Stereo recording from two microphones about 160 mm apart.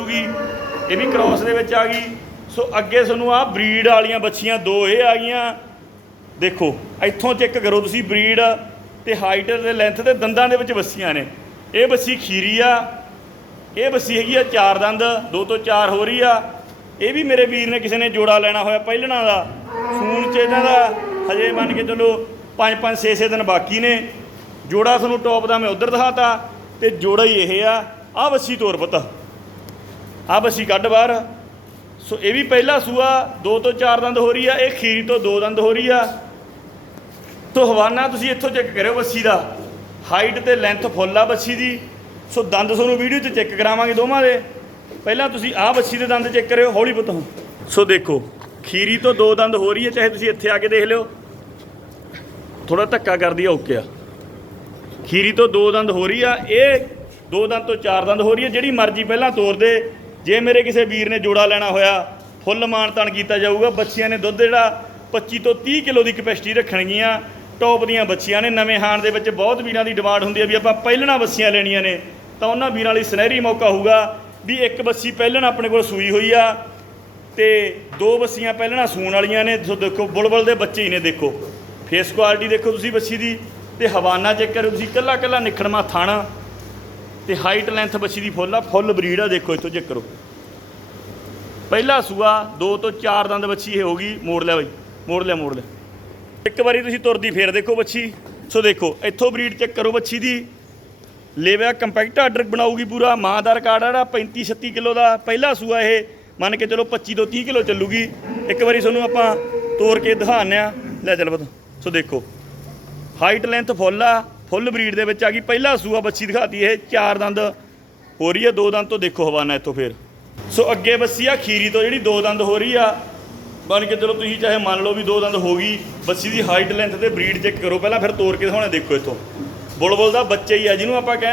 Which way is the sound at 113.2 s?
Centre (ahead or behind).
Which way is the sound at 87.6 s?
5° right (ahead or behind).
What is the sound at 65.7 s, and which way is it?
A man's voice, 5° right (ahead or behind).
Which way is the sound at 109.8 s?
10° right (ahead or behind).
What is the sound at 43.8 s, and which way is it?
A man's voice, 15° right (ahead or behind).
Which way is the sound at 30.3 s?
10° right (ahead or behind).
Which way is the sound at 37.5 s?
10° right (ahead or behind).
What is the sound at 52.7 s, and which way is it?
A man's voice, centre (ahead or behind).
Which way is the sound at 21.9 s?
10° right (ahead or behind).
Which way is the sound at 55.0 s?
Centre (ahead or behind).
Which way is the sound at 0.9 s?
5° right (ahead or behind).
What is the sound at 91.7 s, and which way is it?
Speech, centre (ahead or behind).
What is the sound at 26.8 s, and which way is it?
A man's voice, 30° right (ahead or behind).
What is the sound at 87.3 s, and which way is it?
A man's voice, 5° right (ahead or behind).